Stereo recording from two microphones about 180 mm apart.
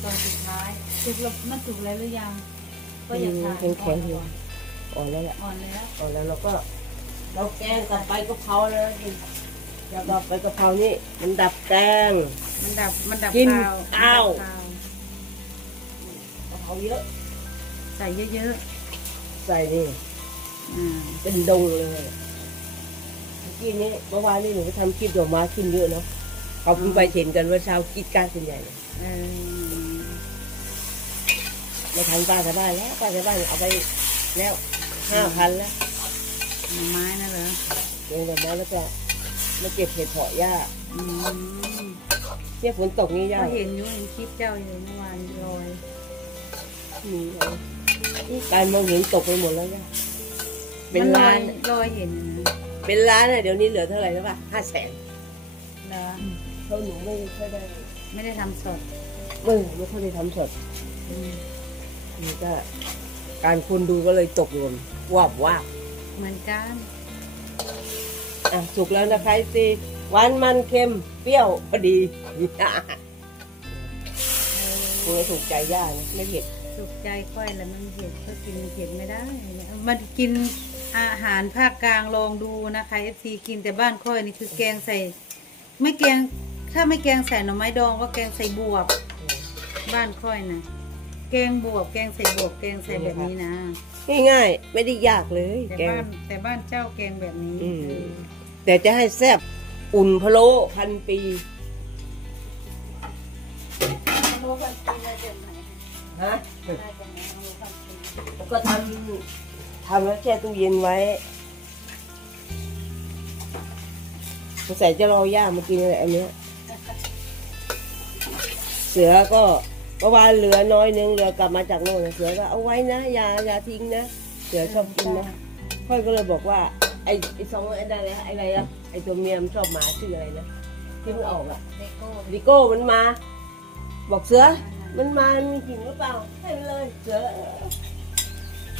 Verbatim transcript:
ตอนสุดท้ายสุกแล้วมันสุกแล้วหรือยังก็อย่าทานแข็งๆอยู่อ่อนแล้วแหละอ่อนแล้วอ่อนแล้วเราก็เราแกงกับใบกะเพราเลยแล้วก็ใบกะเพรานี่มันดับแกงมันดับมันดับกินข้าวกะเพราเยอะใส่เยอะๆใส่นี่เป็นดงเลยเมื่อกี้นี้เมื่อวานนี้หนูไปทำคลิปดอกไม้ขึ้นเยอะเนาะเขาเพิ่งไปเห็นกันว่าเช้าคิดก้าส่วนใหญ่มาทำป้าจะบ้านแล้วป้าจะบ้านเอาไปแล้วห้าพันแล้วไม้นั่นเหรอเก็บดอกไม้แล้วก็มาเก็บเห็ดเพาะหญ้าเนี่ยฝนตกนี่หญ้าเห็นอยู่เห็นคลิปเจ้าอยู่เมื่อวานลอยมีอะไรการมองเห็นตกไปหมดแล้วหญ้าเป็นล้านลอยเห็นเป็นล้านเลยเดี๋ยวนี้เหลือเท่าไหร่แล้วป่ะห้าแสนนะเขาหนูไม่ค่อยได้ไม่ได้ทำสดเออไม่ค่อยได้ทำสดนี่ก็การคนดูก็เลยตกรวมวับวับเหมือนกันอ่ะสุกแล้วนะคะสิหวานมันเค็มเปรี้ยวพอดีคงจะถูกใจย่านะไม่เผ็ดถูกใจค่อยแล้วมันเผ็ดก็กินเผ็ดไม่ได้มันกินอาหารภาคกลางลองดูนะคะเอฟซีกินแต่บ้านค่อยนี่คือแกงใส่ไม่แกงถ้าไม่แกงใส่หน่อไม้ดองก็แกงใส่บวบบ้านค่อยนะแกงบวบแกงใส่บวบแกงใส่แบบนี้นะง่ายๆไม่ได้ยากเลยแต่บ้านแต่บ้านเจ้าแกงแบบนี้แต่จะให้แซ่บอุ่นพะโล้พันปีพะโล้พันปีมาจากไหนฮะก็ทำทำแล้วแช่ตู้เย็นไว้สงสัยจะรอย่ามากินอะไรอันเนี้ยเสือก็เมื่อวานเหลือน้อยนึงเหลือกลับมาจากโน่นเสือก็เอาไว้นะอย่าอย่าทิ้งนะเสือชอบกินนะค่อยก็เลยบอกว่าไอ้ไอ้สองไอ้อะไรไอ้อะไรอะไอ้ตัวเมียมชอบมาชื่ออะไรนะที่มันออกอะดิโก้มันมาบอกเสือมันมามีกินหรือเปล่าให้มันเลยเสือ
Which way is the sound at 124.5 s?
85° right.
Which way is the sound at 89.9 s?
65° left (ahead or behind).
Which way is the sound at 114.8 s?
45° right (ahead or behind).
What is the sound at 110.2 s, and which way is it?
Speech, 5° right (ahead or behind).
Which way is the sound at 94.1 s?
60° right (ahead or behind).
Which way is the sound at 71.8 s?
45° right (ahead or behind).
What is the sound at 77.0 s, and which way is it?
A woman's voice, 55° left (ahead or behind).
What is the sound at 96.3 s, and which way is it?
Speech, 70° left (ahead or behind).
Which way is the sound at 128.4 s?
65° right (ahead or behind).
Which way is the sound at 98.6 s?
50° right (ahead or behind).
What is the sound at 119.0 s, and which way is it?
Speech, 60° right (ahead or behind).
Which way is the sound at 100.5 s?
55° right (ahead or behind).